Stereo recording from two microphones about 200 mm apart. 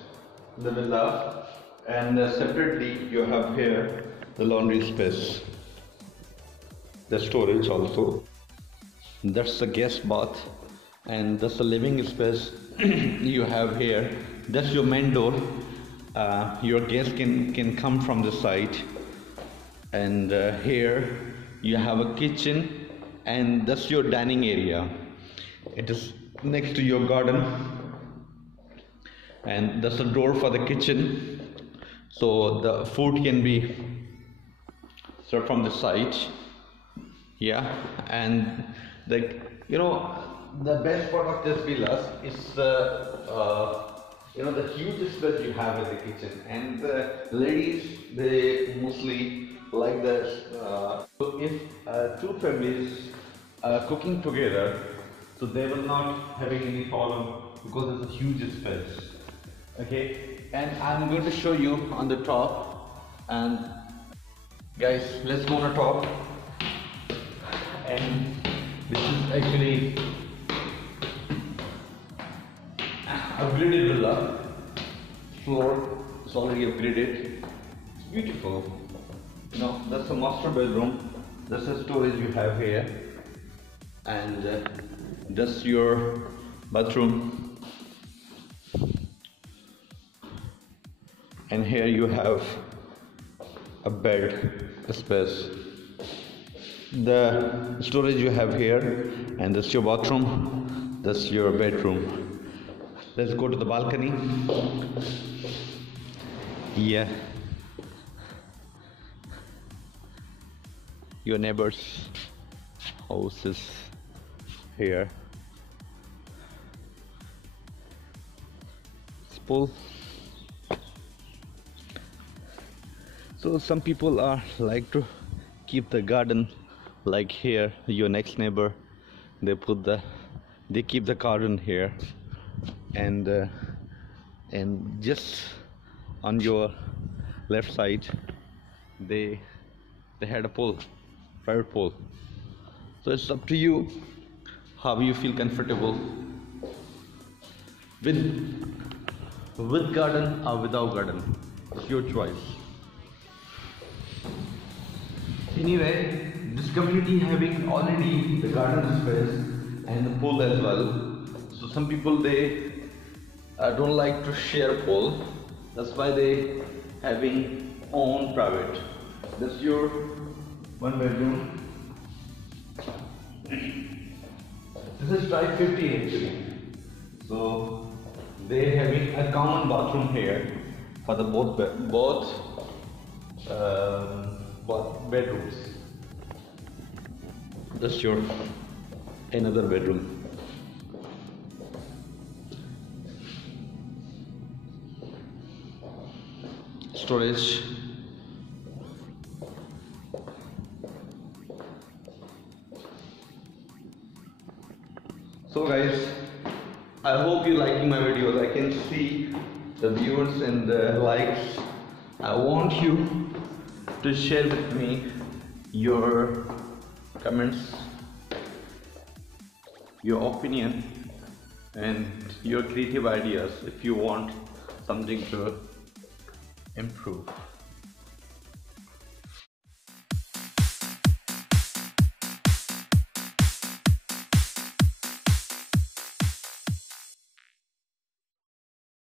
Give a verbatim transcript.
the villa, and uh, separately you have here the laundry space, the storage also. That's the guest bath, and that's the living space you have here. That's your main door. Uh, your guest can can come from the side, and uh, here you have a kitchen, and that's your dining area. It is next to your garden, and that's the door for the kitchen, so the food can be served from the side. Yeah, and the you know the best part of this villas is the uh, you know the huge space you have in the kitchen, and the ladies, they mostly like this. Uh, so if uh, two families are cooking together, so they will not having any problem because it's a huge space. Okay, and I'm going to show you on the top, and guys, let's go on the top. And this is actually upgraded villa. Floor is already upgraded. It's beautiful. You know, that's a master bedroom. That's the storage you have here, and uh, that's your bathroom. And here you have a bed space. The storage you have here, and that's your bathroom. That's your bedroom. Let's go to the balcony. Yeah, your neighbor's house is here. It's full. So some people are like to keep the garden like here. Your next neighbor, they put the they keep the garden here, and uh, and just on your left side they they had a pool, private pool. So it's up to you how you feel comfortable with with garden or without garden. It's your choice. Anyway, this community having already the garden space and the pool as well. So some people, they uh, don't like to share pool. That's why they having own private. That's your one bedroom. This is type fifty actually. So they having a common bathroom here for the both both. Um, bedrooms. That's your another bedroom. Storage. So guys, I hope you liking my videos. I can see the viewers and the likes. I want you to share with me your comments, your opinion, and your creative ideas if you want something to improve.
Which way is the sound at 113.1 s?
30° left (ahead or behind).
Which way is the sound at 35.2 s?
30° left (ahead or behind).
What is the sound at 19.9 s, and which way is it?
A man's voice, 45° left (ahead or behind).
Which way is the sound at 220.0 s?
Centre (ahead or behind).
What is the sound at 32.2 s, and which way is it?
A man's voice, 35° left (ahead or behind).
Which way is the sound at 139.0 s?
40° left (ahead or behind).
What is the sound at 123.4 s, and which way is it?
Speech, 45° left (ahead or behind).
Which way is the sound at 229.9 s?
Centre (ahead or behind).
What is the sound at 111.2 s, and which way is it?
A man's voice, 35° left (ahead or behind).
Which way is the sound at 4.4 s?
50° left (ahead or behind).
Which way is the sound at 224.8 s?
5° left (ahead or behind).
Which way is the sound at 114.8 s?
40° left (ahead or behind).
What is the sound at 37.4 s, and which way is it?
A man's voice, 35° left (ahead or behind).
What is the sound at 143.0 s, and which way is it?
Speech, 40° left (ahead or behind).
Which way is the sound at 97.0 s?
35° left (ahead or behind).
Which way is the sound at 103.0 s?
35° left (ahead or behind).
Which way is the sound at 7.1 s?
30° left (ahead or behind).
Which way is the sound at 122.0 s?
35° left (ahead or behind).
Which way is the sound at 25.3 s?
35° left (ahead or behind).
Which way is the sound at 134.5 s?
50° left (ahead or behind).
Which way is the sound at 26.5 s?
45° left (ahead or behind).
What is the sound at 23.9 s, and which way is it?
A man's voice, 35° left (ahead or behind).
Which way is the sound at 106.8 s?
40° left (ahead or behind).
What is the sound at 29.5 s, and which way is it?
A man's voice, 50° left (ahead or behind).